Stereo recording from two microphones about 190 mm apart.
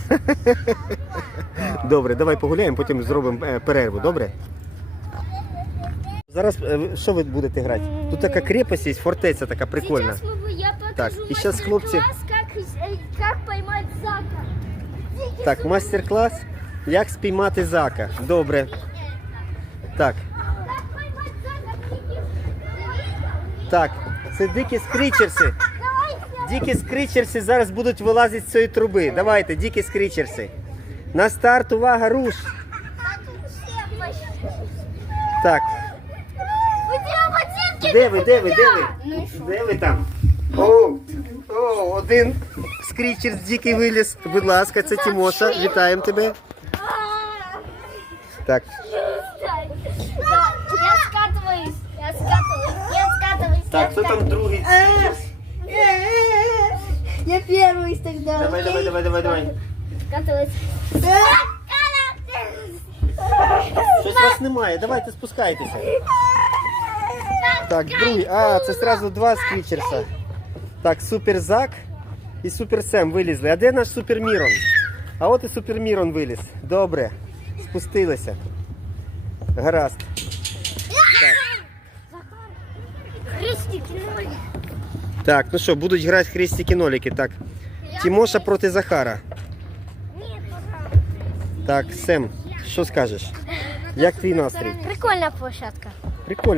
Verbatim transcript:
Добре, давай погуляємо, потім зробимо перерву, добре? Зараз що ви будете грати? Тут така крепость є, фортеця така прикольна. Так, і зараз хлопці... Як поймати зака. Так, мастер-клас, як спіймати зака. Добре. Так. Так, це дикі скрічерси. Дикі скрічерси зараз будуть вилазити з цієї труби. Давайте, дикі скрічерси. На старт, увага, руш. Так. Де ви, де ви, де ви? Де ви там? О, о, один скрічерс дикий виліз. Будь ласка, це Тимоша. Вітаємо тебе. Так. Я скатываюсь, я скатываюсь, я скатываюсь. Так, кто там другий? Я первый тогда. Давай, давай, давай, давай, давай. Скатываюсь. Щось вас немає, давайте спускайтеся. Так, другий. А, це одразу два скрічерса. Так, Супер Зак і Супер Сем вилізли. А де наш Супер Мірон? А от і Супер Мірон виліз. Добре, спустилися. Гаразд. Хрестики-нолики. Так, ну що, будуть грати хрестики-нолики. Так, Тимоша проти Захара. Так, Сем, що скажеш? Як твій настрій? Прикольна площадка. Прикольно.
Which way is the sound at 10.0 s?
45° right (ahead or behind).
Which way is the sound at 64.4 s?
20° left (ahead or behind).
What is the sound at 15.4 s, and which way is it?
Speech, centre (ahead or behind).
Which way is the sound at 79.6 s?
15° left (ahead or behind).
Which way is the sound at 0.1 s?
20° left (ahead or behind).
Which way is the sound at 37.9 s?
20° left (ahead or behind).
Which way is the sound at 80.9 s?
30° right (ahead or behind).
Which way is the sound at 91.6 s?
Centre (ahead or behind).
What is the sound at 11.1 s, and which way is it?
Speech, 50° right (ahead or behind).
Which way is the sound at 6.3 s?
10° left (ahead or behind).